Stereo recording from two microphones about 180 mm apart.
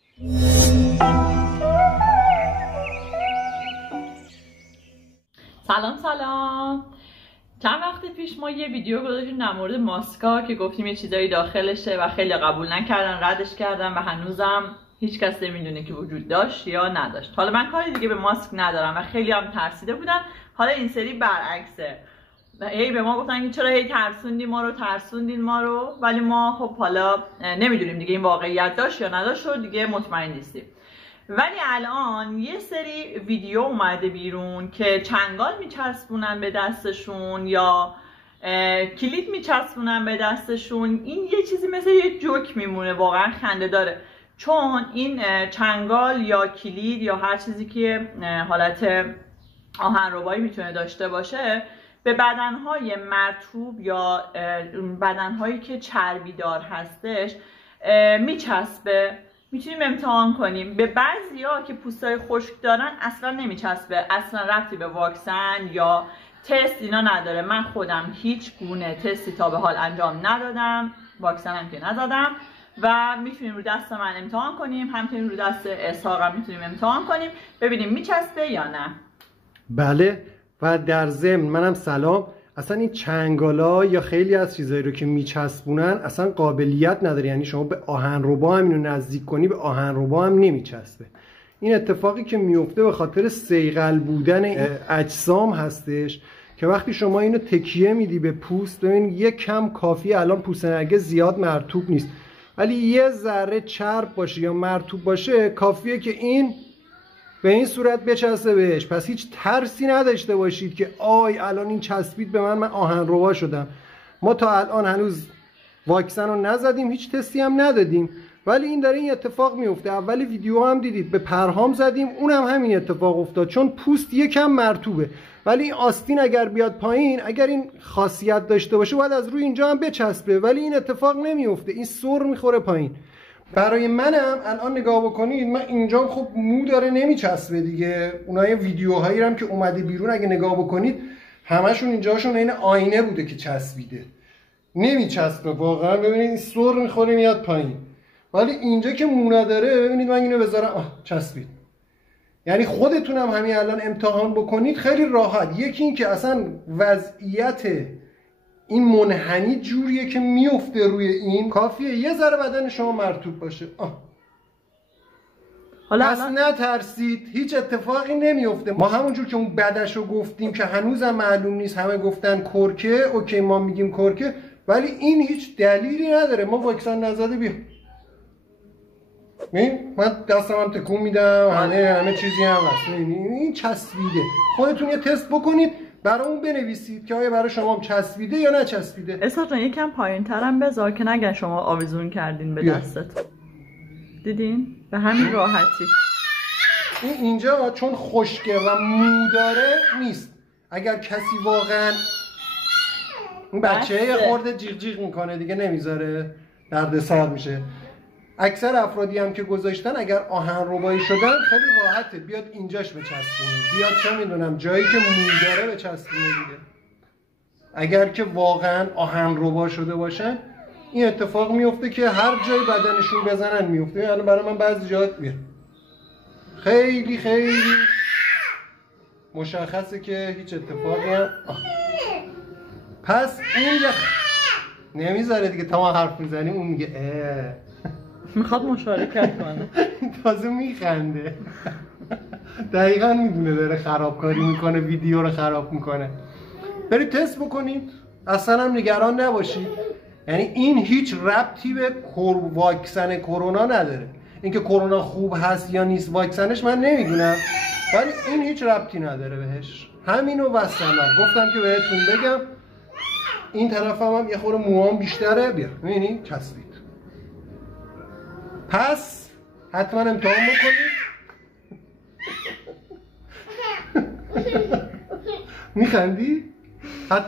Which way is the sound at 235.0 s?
Centre (ahead or behind).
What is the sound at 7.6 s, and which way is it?
Speech, 10° right (ahead or behind).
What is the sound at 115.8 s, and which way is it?
Speech, centre (ahead or behind).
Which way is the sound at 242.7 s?
5° right (ahead or behind).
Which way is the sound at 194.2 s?
15° right (ahead or behind).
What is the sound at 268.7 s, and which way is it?
Speech, centre (ahead or behind).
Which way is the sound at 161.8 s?
5° right (ahead or behind).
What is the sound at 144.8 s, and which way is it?
Speech, centre (ahead or behind).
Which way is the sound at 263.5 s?
Centre (ahead or behind).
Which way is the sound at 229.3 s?
Centre (ahead or behind).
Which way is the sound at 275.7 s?
10° right (ahead or behind).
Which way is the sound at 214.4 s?
Centre (ahead or behind).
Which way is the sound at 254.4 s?
Centre (ahead or behind).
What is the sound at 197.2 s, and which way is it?
A man's voice, centre (ahead or behind).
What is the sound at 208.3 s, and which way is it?
Speech, centre (ahead or behind).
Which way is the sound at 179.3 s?
Centre (ahead or behind).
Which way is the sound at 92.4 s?
10° right (ahead or behind).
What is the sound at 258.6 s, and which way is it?
Speech, centre (ahead or behind).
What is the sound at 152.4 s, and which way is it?
Speech, 5° right (ahead or behind).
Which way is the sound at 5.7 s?
5° right (ahead or behind).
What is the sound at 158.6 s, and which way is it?
Speech, 5° right (ahead or behind).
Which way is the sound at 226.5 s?
Centre (ahead or behind).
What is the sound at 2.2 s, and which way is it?
Music, centre (ahead or behind).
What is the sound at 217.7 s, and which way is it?
Speech, centre (ahead or behind).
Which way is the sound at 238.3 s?
15° right (ahead or behind).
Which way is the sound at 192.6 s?
Centre (ahead or behind).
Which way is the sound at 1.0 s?
Centre (ahead or behind).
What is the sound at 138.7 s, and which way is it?
Speech, centre (ahead or behind).